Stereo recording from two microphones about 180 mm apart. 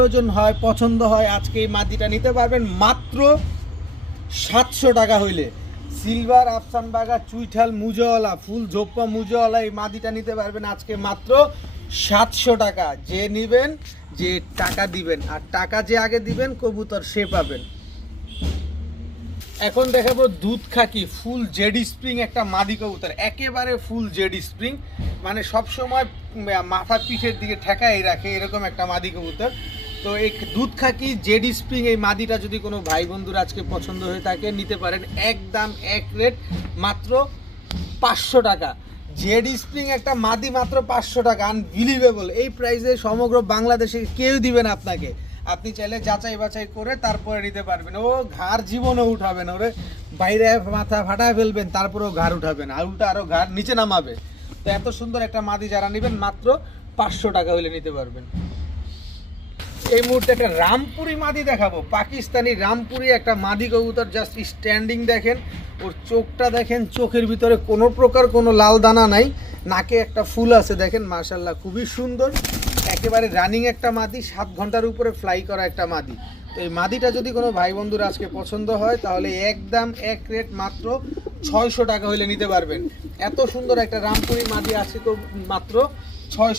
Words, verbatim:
প্রয়োজন হয়, পছন্দ হয়, আজকে এই মাদিটা নিতে পারবেন মাত্র সাতশো টাকা হইলে। সিলভার আফসান বাগা চুইঠাল মুজওয়ালা ফুল ঝোপ্পা মুজওয়ালা এই মাদিটা নিতে পারবেন আজকে মাত্র সাতশো টাকা। যে নেবেন যে টাকা দিবেন, আর টাকা যে আগে দিবেন কবুতর সে পাবেন। এখন দেখাবো দুধ খাকি ফুল জেডি স্প্রিং একটা মাদি কবুতর, একেবারে ফুল জেডি স্প্রিং, মানে সবসময় মাথা পিঠের দিকে ঠেকাই রাখে এরকম একটা মাদি কবুতর। তো এই দুধ খাকি জেডি স্প্রিং এই মাদিটা যদি কোনো ভাই বন্ধুর আজকে পছন্দ হয়ে থাকে নিতে পারেন, একদম এক রেট মাত্র পাঁচশো টাকা। জেডি স্প্রিং একটা মাদি মাত্র পাঁচশো টাকা, আনবিলিভেবল। এই প্রাইসে সমগ্র বাংলাদেশে কেউ দিবেন আপনাকে, আপনি চাইলে যাচাই বাছাই করে তারপরে নিতে পারবেন। ও ঘাড় জীবনও উঠাবেন, ওরে বাইরে মাথা ফাটায় ফেলবেন তারপরেও ঘাড় উঠাবেন, আর উল্টা আরও ঘাড় নিচে নামাবে। তো এত সুন্দর একটা মাদি যারা নেবেন মাত্র পাঁচশো টাকা হলে নিতে পারবেন। এই মুহূর্তে একটা রামপুরি মাদি দেখাবো, পাকিস্তানি রামপুরি একটা মাদি কবুতর। জাস্ট স্ট্যান্ডিং দেখেন, ওর চোখটা দেখেন, চোখের ভিতরে কোনো প্রকার কোনো লাল দানা নাই, নাকে একটা ফুল আছে দেখেন, মাশাআল্লাহ খুবই সুন্দর। একেবারে রানিং একটা মাদি, সাত ঘন্টার উপরে ফ্লাই করা একটা মাদি। তো এই মাদিটা যদি কোনো ভাই বন্ধুর আজকে পছন্দ হয় তাহলে একদম এক রেট মাত্র ছয়শো টাকা হলে নিতে পারবেন। এত সুন্দর একটা রামপুরি মাদি আজকে তো মাত্র ছয়শো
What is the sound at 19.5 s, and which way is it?
Speech, 30° left (ahead or behind).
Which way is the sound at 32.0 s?
20° left (ahead or behind).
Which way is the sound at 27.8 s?
80° left.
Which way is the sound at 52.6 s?
Centre (ahead or behind).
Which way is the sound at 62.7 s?
60° left (ahead or behind).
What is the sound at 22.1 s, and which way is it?
Speech, 10° left (ahead or behind).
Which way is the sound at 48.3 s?
20° right (ahead or behind).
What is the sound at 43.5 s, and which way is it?
A man's voice, 30° left (ahead or behind).